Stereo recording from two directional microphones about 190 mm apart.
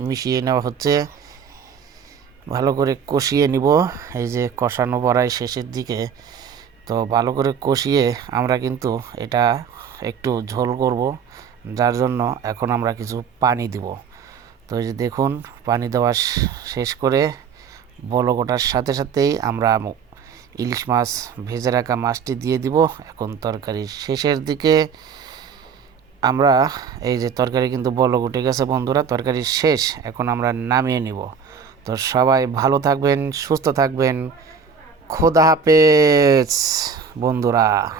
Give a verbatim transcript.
মিশিয়ে নেওয়া হচ্ছে, ভালো করে কষিয়ে নিব। এই যে কষানো বড়াই শেষের দিকে, তো ভালো করে কষিয়ে আমরা কিন্তু এটা একটু ঝোল করব, যার জন্য এখন আমরা কিছু পানি দিব। তো এই যে দেখুন পানি দেওয়া শেষ করে বলক ওঠার সাথে সাথেই আমরা ইলিশ মাছ ভেজে রাখা মাছটি দিয়ে দিব। এখন তরকারির শেষের দিকে আমরা এই যে তরকারি কিন্তু বলক উঠে গেছে বন্ধুরা, তরকারি শেষ, এখন আমরা নামিয়ে নিব। তো সবাই ভালো থাকবেন, সুস্থ থাকবেন, খোদা হাফেজ বন্ধুরা।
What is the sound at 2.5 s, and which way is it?
Speech, 20° right (ahead or behind).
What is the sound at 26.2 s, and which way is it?
Speech, 20° right (ahead or behind).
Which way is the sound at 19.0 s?
20° right (ahead or behind).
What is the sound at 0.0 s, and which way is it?
Speech, 20° right (ahead or behind).